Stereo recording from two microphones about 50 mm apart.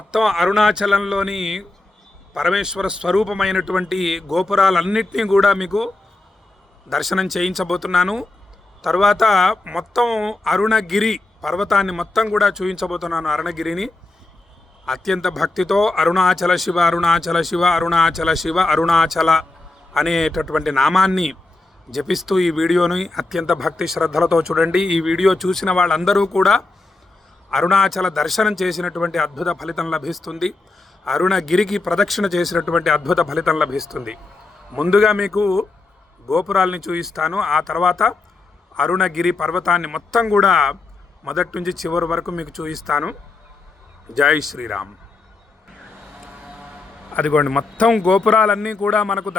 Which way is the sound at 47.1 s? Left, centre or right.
Left.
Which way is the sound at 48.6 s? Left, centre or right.
Left.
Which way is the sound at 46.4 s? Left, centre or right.
Centre.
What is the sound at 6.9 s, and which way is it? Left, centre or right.
A man's voice, centre.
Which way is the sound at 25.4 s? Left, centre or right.
Centre.